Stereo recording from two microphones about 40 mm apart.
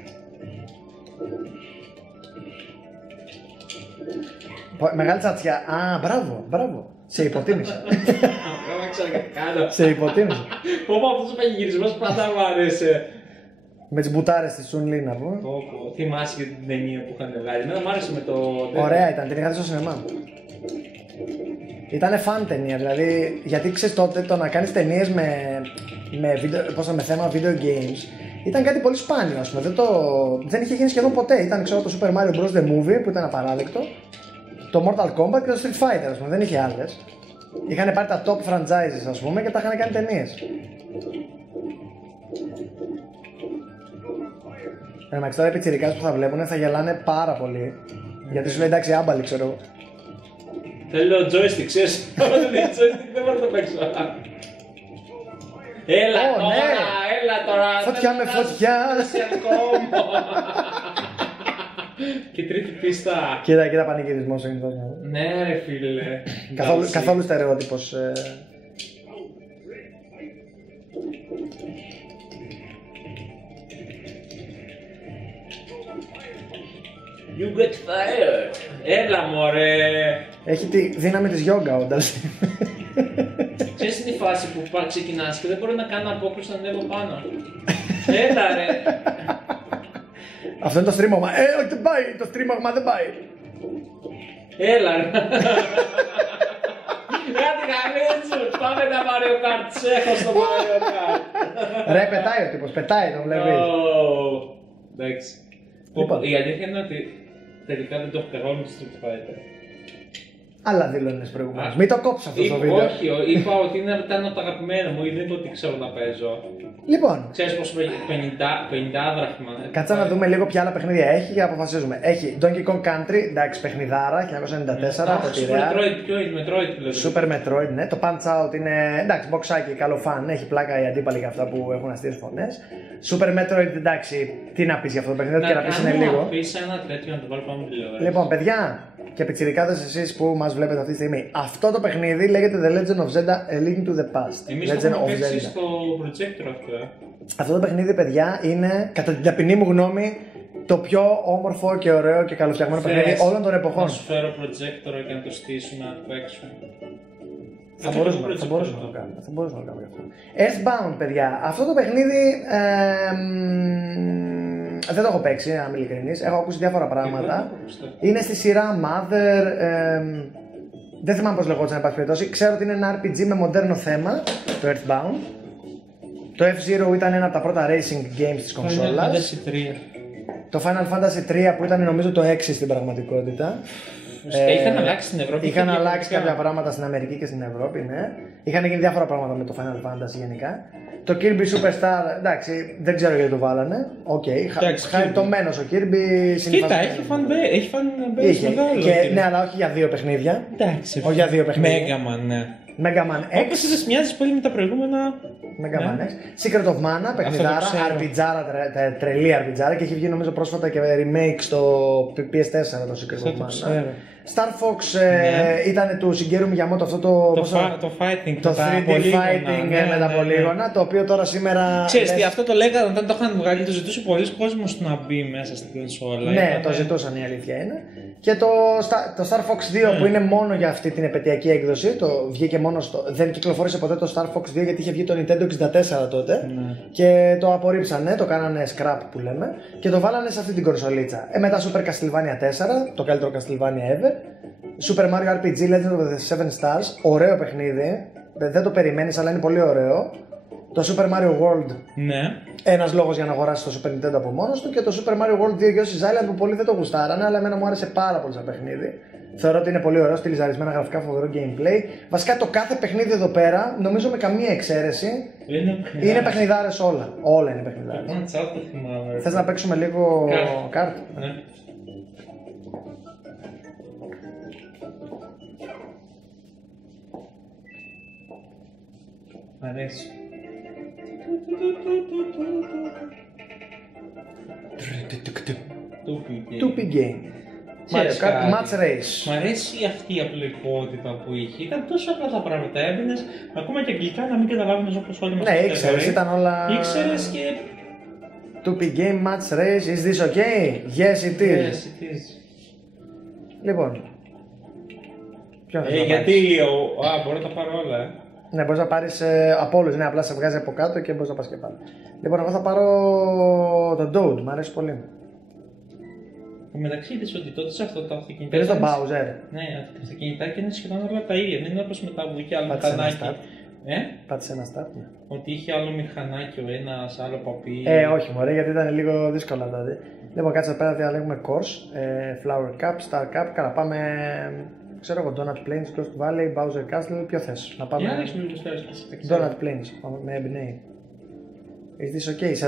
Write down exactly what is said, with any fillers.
Μεγάλη τσατσιά. Α, μπράβο, μπράβο. Σε υποτίμησε. Σε υποτίμησε. Πω πω, αυτός ο παγιγυρισμός πάντα μου άρεσε. Με τις μπουτάρες της Sun Li να πω. Θυμάσαι και την ταινία που είχαν βγάλει. Εμένα μου άρεσε με το... Ωραία ήταν, την είχα δει στο σινεμά. Ήτανε φαν ταινία, δηλαδή, γιατί ξέρεις τότε το να κάνεις ταινίες με, με, video, πώς, με θέμα video games ήταν κάτι πολύ σπάνιο, ας πούμε. Δεν, το, δεν είχε γίνει σχεδόν ποτέ. Ήταν ξέρω, το Super Mario Bros. The Movie που ήταν απαράδεκτο, το Mortal Kombat και το Street Fighter, ας πούμε. Δεν είχε άλλες. Είχαν πάρει τα top franchises, ας πούμε, και τα είχαν κάνει ταινίες. Εντάξει, τώρα οι πιτσιρικάδες που θα βλέπουν θα γελάνε πάρα πολύ. Γιατί σου λέει εντάξει, άμπαλοι ξέρω εγώ. Θέλω joystick, ξέρεις. Όταν είναι joystick δεν μπορώ να το παίξω. Έλα τώρα, έλα τώρα. Φωτιά με φωτιά. Και τρίτη πίστα. Κοίτα, κοίτα πανηγυρισμός είναι τόσο. Ναι ρε φίλε. Καθόλου στερεότυπος. You get fired. Έλα μωρέ. Έχει τη δύναμη της γιόγκα ο Νταλσί. Ξέρεις είναι η φάση που ξεκινάς και δεν μπορώ να κάνω απόκριση να ανέβω πάνω. Έλα ρε. Αυτό είναι το στρίμωγμα. Ε, όχι δεν πάει. Το στρίμωγμα δεν πάει. Έλα ρε. Κάτι γαμίτσου. Πάμε να Mario Kart. Έχω στο Mario Kart. Ρε πετάει ο τύπος. Πετάει το βλέπεις. Εντάξει. Η αλήθεια είναι ότι τελικά δεν το έχω καθόλου στο Street Fighter. Άλλα δήλωνες προηγουμένως. Μην το κόψω αυτό το βίντεο. Όχι, είπα ότι ήταν το αγαπημένο μου, δεν είπα ότι ξέρω να παίζω. Λοιπόν. Ξέρεις πως πενήντα δραχμα. Κάτσε να δούμε λίγο ποια άλλα παιχνίδια έχει και αποφασίζουμε. Έχει Donkey Kong Country, εντάξει, παιχνιδάρα, χίλια εννιακόσια ενενήντα τέσσερα. Super Metroid, ποιο είναι, Metroid δηλαδή. Super Metroid, ναι. Το Punch Out είναι, εντάξει, μποξάκι, καλό φαν, έχει πλάκα οι αντίπαλοι για αυτά που έχουν αστείες φωνές. Super Metroid, εντάξει, τι να πεις για αυτό το παιχνίδι, και να πεις είναι λίγο. Να πεις ένα τέτοιο να το βάλω πάνω τηλεόραση. Λοιπόν, παιδιά και πιτσιρικάδες εσείς που μας βλέπετε αυτή τη στιγμή, αυτό το παιχνίδι λέγεται The Legend of Zelda A Link to the Past. Εμείς το έχουμε παίξει στο projector αυτό. Αυτό το παιχνίδι, παιδιά, είναι κατά την ταπεινή μου γνώμη το πιο όμορφο και ωραίο και καλοφτιαγμένο παιχνίδι όλων των εποχών. Να σου φέρω projector και να το στήσουμε να το παίξουμε. Θα μπορούσαμε, θα μπορούσαμε να το κάνουμε. Θα μπορούσαμε να το κάνουμε αυτό. Earthbound, παιδιά, αυτό το παιχνίδι ε, δεν το έχω παίξει, να είμαι ειλικρινής. Έχω ακούσει διάφορα πράγματα. Είναι στη σειρά Mother. Ε, δεν θυμάμαι πώς λεγόταν, εν πάση περιπτώσει. Ξέρω ότι είναι ένα αρ πι τζι με μοντέρνο θέμα, το Earthbound. Το F-Zero ήταν ένα από τα πρώτα racing games της κονσόλας. Final Fantasy τρία. Το Final Fantasy τρία που ήταν νομίζω το έξι στην πραγματικότητα. Ε, είχαν αλλάξει στην Ευρώπη. Είχαν αλλάξει κάποια πράγματα στην Αμερική και στην Ευρώπη, ναι. Είχαν γίνει διάφορα πράγματα με το Final Fantasy γενικά. Το Kirby Superstar, εντάξει, δεν ξέρω γιατί το βάλανε. Οκ, okay. Χαριτωμένος ο Kirby. Κοίτα, έχει fan έχει fan base μεγάλο. Και, ναι, αλλά όχι για δύο παιχνίδια. Εντάξει. Όχι για δύο παιχνίδια. Mega Man, ναι. Mega Man X. Όπως είδες, μοιάζει πολύ με τα προηγούμενα. Mega Man X. Secret of Mana, παιχνιδάρα, αρπιτζάρα, τρε, τρελή αρπιτζάρα και έχει βγει νομίζω πρόσφατα και remake στο πι ες φορ το Secret of Mana. Star Fox ναι. ε, ήταν του Shigeru Miyamoto αυτό το, το, φα, το fighting, το θρι ντι fighting ναι, με τα ναι, πολύγωνα, ναι. Το οποίο τώρα σήμερα... Ξέρεις τι, αυτό το λέγανε όταν το είχαν βγάλει, το ζητούσε πολλοί κόσμος να μπει μέσα στην κονσόλα. Ναι, ήταν... το ζητούσαν, η αλήθεια είναι. Και το, το Star Fox δύο mm. που είναι μόνο για αυτή την επαιτειακή έκδοση, το βγήκε μόνο στο, δεν κυκλοφόρησε ποτέ το Star Fox δύο γιατί είχε βγει το Nintendo εξήντα τέσσερα τότε mm. και το απορρίψανε, το κάνανε scrap που λέμε και το βάλανε σε αυτή την κονσολίτσα. Ε, μετά Super Castlevania τέσσερα, το καλύτερο Castlevania ever. Super Mario αρ πι τζι Legend of the Seven Stars, ωραίο παιχνίδι, δεν το περιμένεις αλλά είναι πολύ ωραίο. Το Super Mario World, ναι. Ένας λόγος για να αγοράσεις το Super Nintendo από μόνος του. Και το Super Mario World δύο Yoshi's Island που πολλοί δεν το γουστάρανε, αλλά εμένα μου άρεσε πάρα πολύ σαν παιχνίδι. Θεωρώ ότι είναι πολύ ωραίο, στιλιζαρισμένα γραφικά, φοβερό gameplay. Βασικά το κάθε παιχνίδι εδώ πέρα, νομίζω με καμία εξαίρεση, είναι, είναι παιχνιδάρες όλα. Όλα είναι παιχνιδάρες. Θες να παίξουμε λίγο κάρτ? Ναι. Μ' αρέσει. Toopy game. Match race. Μ' αρέσει αυτή η απλοϊκότητα που είχε. Ήταν τόσο απλά τα πράγματα. Έμπαινες ακόμα και αγγλικά να μην καταλάβαινες όπως όλοι μας. Ναι, ήξερες, ήταν όλα. Ήξερες και. Toopy game, match race. Is this okay? Yes, it is. Yes, it is. Λοιπόν. Ε, γιατί. Α, μπορώ να τα πάρω όλα, ε. Ναι, μπορείς να πάρεις ε, από όλους, ναι, απλά σε βγάζει από κάτω και μπορείς να πας και πάλι. Λοιπόν, εγώ θα πάρω το Toad, μου αρέσει πολύ. Μεταξύ της ότι τότε σε αυτό το αυτοκίνητο. Πήρες τον Bowser. Ναι, τα αυτοκίνητάκια είναι σχεδόν όλα τα ίδια, δεν είναι όπως μετά που είχε άλλο μηχανάκι. Ε? Πάτησε ένα start, ναι. Ότι είχε άλλο μηχανάκι ο ένας, άλλο παπί. Ε, όχι μωρέ, γιατί ήταν λίγο δύσκολο να τα δει. Λοιπόν, κάτσε εδώ πέρα διαλέγουμε course, ε, Flower Cup, Star Cup, καλά πάμε. Ξέρω εγώ, Donut Plains, Ghost Valley, Bowser Castle, ποιο θες? Να πάμε. Donut Plains, με εμπνέει. Is this okay?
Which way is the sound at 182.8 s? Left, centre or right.
Right.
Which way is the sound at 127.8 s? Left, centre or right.
Right.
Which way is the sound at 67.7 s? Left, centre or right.
Right.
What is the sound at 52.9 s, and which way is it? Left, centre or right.
A man's voice, centre.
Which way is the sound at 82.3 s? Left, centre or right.
Right.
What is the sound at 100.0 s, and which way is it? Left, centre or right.
A man's voice, right.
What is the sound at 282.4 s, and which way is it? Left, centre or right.
A man's voice, centre.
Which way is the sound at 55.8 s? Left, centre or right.
Centre.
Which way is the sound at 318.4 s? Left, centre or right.
Right.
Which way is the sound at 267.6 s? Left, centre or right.
Centre.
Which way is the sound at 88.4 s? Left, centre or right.
Centre.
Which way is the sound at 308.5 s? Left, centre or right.
Right.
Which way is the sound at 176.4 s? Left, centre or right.
Right.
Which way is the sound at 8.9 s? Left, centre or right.
Centre.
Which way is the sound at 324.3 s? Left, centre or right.
Right.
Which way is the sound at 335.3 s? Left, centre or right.
Right.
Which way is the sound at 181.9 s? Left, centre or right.
Right.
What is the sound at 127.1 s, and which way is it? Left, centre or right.
Speech, right.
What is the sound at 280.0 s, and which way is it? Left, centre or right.
Music, centre.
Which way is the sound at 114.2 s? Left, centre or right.
Centre.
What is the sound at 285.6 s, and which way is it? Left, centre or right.
Music, centre.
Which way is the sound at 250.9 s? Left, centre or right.
Right.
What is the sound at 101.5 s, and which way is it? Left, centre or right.
A man's voice, centre.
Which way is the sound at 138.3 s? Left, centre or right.
Right.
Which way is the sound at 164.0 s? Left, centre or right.
Right.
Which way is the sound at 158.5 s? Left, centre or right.
Right.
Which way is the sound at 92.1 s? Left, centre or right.
Right.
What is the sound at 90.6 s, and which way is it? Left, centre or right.
Speech, right.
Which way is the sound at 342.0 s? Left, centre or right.
Right.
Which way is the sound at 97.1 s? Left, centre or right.
Right.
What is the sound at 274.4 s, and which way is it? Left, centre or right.
Music, centre.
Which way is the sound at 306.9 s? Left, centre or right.
Right.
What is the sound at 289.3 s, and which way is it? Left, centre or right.
A man's voice, centre.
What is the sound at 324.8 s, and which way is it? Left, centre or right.
Speech, centre.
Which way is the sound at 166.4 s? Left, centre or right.
Right.